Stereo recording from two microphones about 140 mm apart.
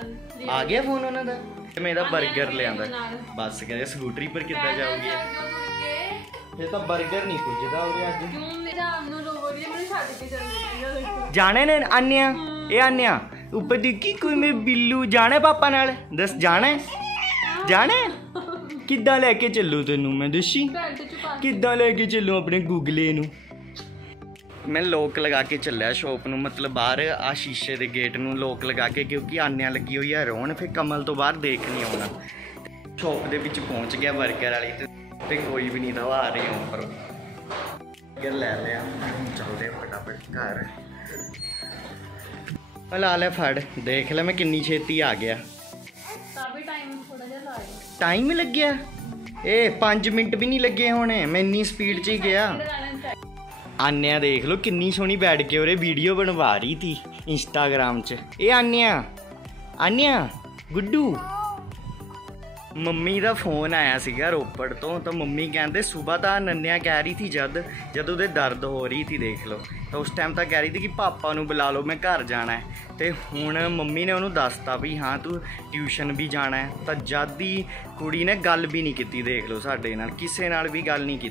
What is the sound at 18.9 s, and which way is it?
Speech, 30° left (ahead or behind).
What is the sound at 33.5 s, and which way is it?
Speech, 25° left (ahead or behind).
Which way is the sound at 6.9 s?
Centre (ahead or behind).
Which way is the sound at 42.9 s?
15° left (ahead or behind).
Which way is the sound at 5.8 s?
25° left (ahead or behind).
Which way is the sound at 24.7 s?
20° left (ahead or behind).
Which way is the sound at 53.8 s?
30° left (ahead or behind).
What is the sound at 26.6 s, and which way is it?
Speech, centre (ahead or behind).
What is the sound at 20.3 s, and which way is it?
A man's voice, 40° left (ahead or behind).